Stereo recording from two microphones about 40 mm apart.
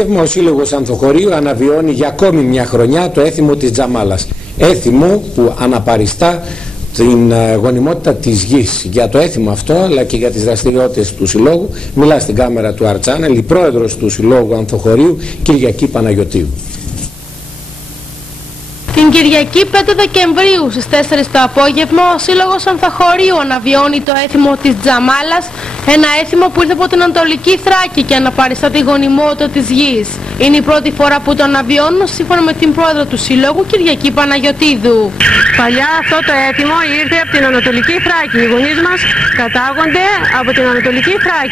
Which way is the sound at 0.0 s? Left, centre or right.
Left.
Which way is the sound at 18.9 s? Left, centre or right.
Left.